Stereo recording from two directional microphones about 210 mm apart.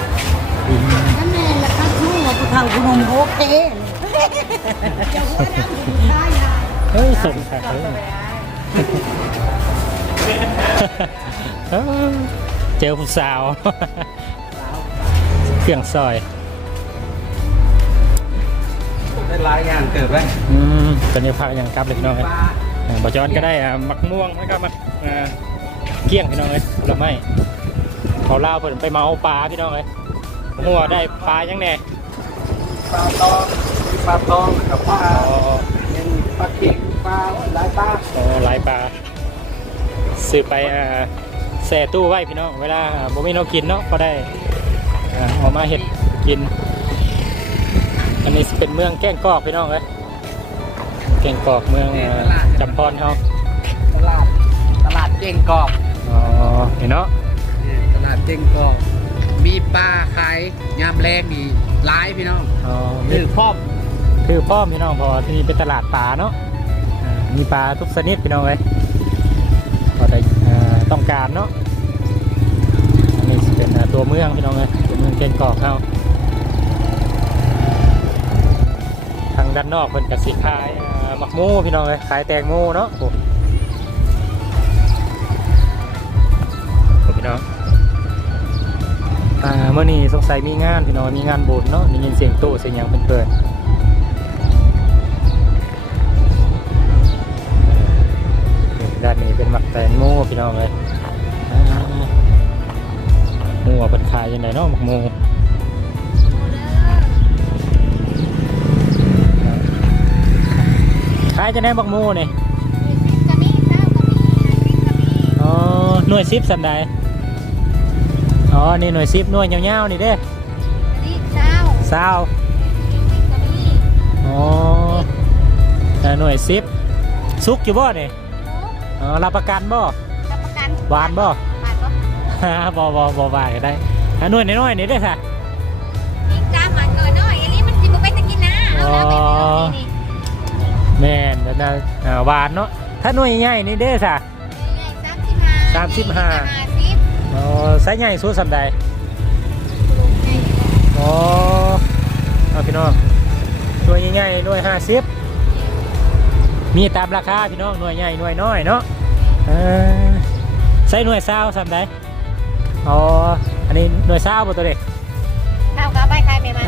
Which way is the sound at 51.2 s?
30° right (ahead or behind).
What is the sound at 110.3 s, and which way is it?
Music, 55° left (ahead or behind).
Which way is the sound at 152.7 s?
10° right (ahead or behind).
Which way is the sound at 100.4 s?
25° right (ahead or behind).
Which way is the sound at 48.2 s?
25° right (ahead or behind).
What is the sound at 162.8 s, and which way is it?
Speech, 15° right (ahead or behind).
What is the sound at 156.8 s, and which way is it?
Speech, 20° right (ahead or behind).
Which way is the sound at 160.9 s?
25° right (ahead or behind).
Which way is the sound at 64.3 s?
20° right (ahead or behind).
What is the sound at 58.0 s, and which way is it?
Speech, 45° left (ahead or behind).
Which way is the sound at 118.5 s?
20° right (ahead or behind).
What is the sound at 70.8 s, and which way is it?
Vehicle, 20° right (ahead or behind).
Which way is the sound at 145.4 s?
40° right (ahead or behind).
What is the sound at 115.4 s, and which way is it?
Music, 20° right (ahead or behind).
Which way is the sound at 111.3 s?
20° right (ahead or behind).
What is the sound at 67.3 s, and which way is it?
Speech, 20° right (ahead or behind).